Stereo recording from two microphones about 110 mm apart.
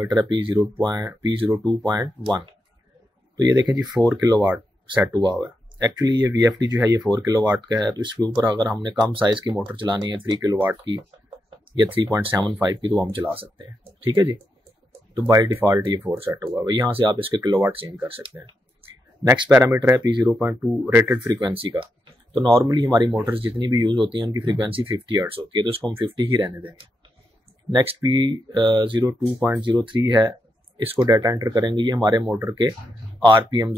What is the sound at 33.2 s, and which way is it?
Speech, 45° right (ahead or behind).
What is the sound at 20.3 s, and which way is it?
Speech, 10° right (ahead or behind).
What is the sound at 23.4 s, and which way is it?
Speech, 45° right (ahead or behind).